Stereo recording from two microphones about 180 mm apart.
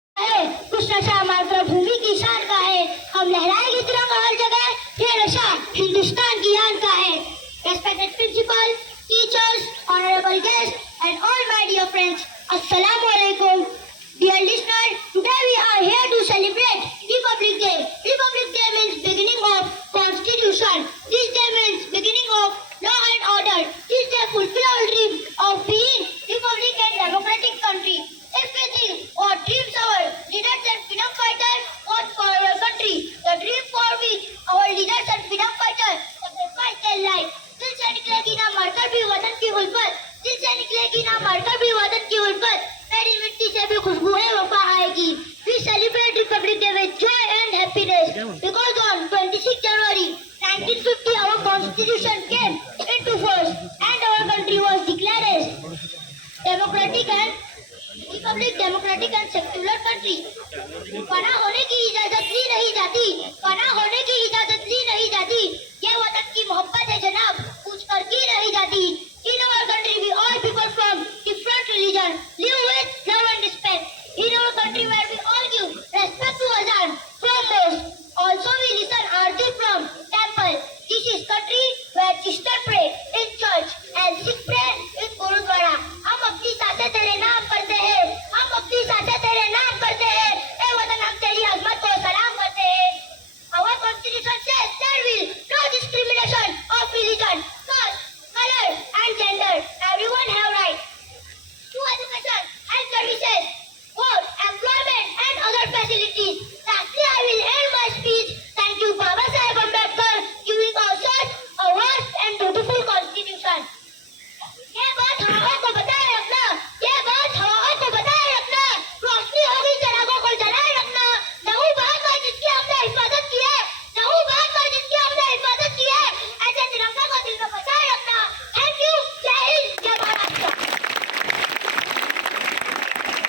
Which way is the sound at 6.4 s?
40° right (ahead or behind).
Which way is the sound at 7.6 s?
50° right (ahead or behind).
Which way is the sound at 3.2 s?
35° right (ahead or behind).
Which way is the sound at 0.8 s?
30° right (ahead or behind).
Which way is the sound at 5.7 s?
Centre (ahead or behind).